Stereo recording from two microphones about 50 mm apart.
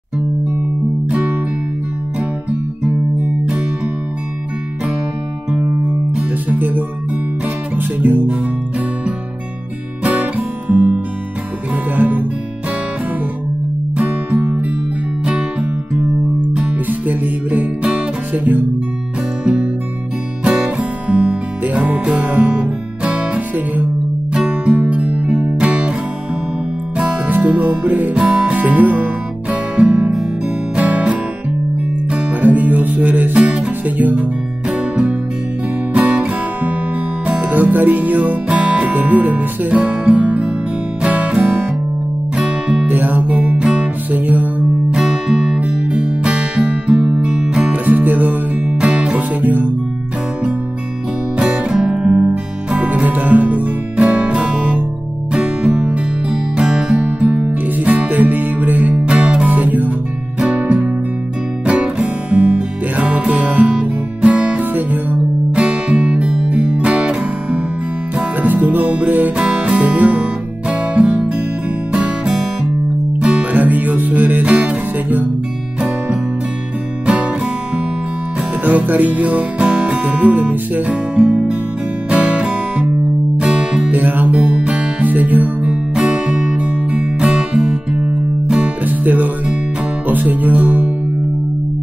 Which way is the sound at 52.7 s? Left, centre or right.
Right.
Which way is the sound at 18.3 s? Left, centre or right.
Right.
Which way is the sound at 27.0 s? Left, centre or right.
Right.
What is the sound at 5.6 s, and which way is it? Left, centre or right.
Music, right.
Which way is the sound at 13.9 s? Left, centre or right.
Right.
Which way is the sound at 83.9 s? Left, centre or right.
Right.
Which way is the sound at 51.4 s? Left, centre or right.
Centre.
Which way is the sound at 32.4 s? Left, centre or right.
Right.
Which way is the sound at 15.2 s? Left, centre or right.
Centre.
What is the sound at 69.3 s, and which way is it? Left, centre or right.
Music, right.